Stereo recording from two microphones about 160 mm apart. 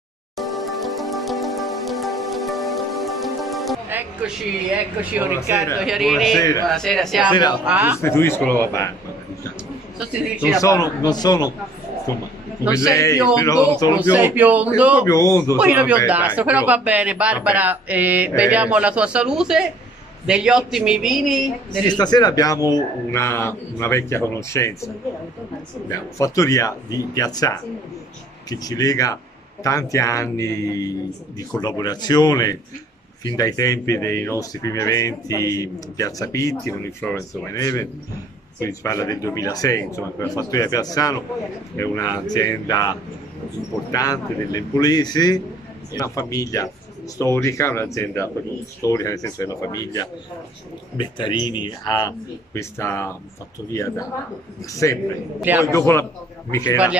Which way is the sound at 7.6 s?
5° right (ahead or behind).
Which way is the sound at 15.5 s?
10° right (ahead or behind).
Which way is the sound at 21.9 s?
25° left (ahead or behind).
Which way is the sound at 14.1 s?
10° right (ahead or behind).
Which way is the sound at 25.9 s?
20° left (ahead or behind).